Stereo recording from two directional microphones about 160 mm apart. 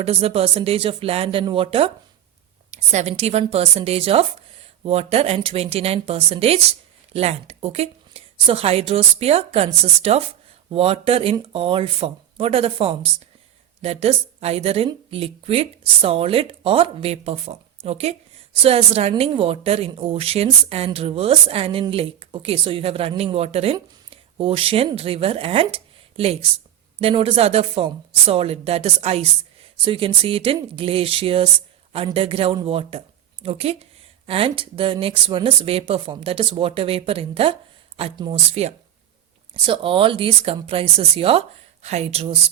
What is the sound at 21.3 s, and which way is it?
A woman's voice, 40° right (ahead or behind).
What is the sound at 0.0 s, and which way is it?
Speech, 40° right (ahead or behind).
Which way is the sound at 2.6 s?
45° right (ahead or behind).